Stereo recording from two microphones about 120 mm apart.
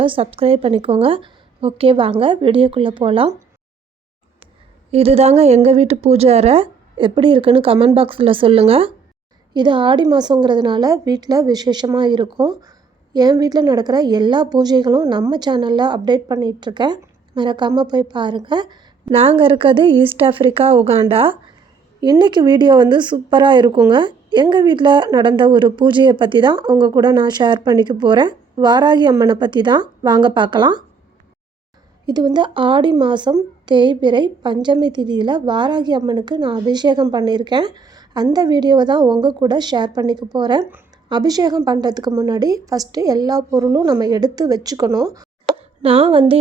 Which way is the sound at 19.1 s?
50° right (ahead or behind).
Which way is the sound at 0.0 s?
50° right (ahead or behind).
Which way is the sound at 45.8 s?
50° right (ahead or behind).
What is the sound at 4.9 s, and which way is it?
A woman's voice, 55° right (ahead or behind).